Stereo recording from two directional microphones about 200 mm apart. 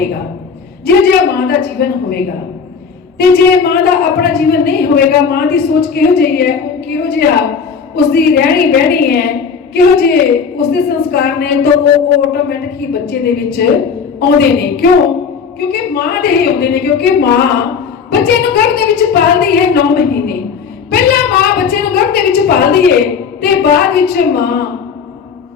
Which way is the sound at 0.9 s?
50° left (ahead or behind).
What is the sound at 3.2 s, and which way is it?
A woman's voice, 55° left (ahead or behind).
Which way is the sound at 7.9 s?
50° left (ahead or behind).